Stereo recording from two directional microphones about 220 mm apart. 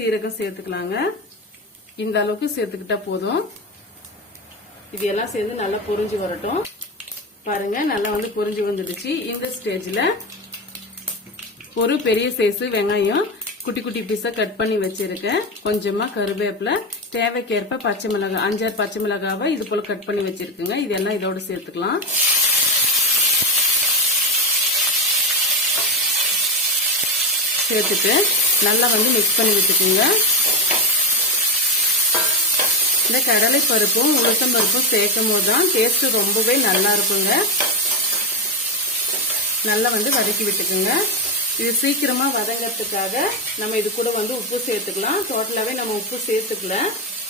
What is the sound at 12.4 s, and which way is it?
Speech, 55° left (ahead or behind).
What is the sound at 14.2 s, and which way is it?
Speech, 50° left (ahead or behind).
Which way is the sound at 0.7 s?
45° left (ahead or behind).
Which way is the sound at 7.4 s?
40° left (ahead or behind).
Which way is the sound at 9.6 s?
50° left (ahead or behind).